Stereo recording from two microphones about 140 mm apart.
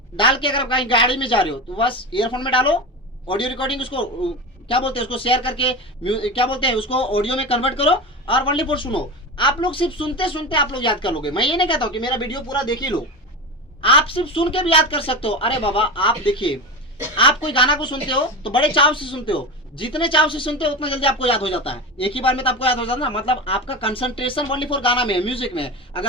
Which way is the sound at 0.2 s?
35° left (ahead or behind).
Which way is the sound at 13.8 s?
40° left (ahead or behind).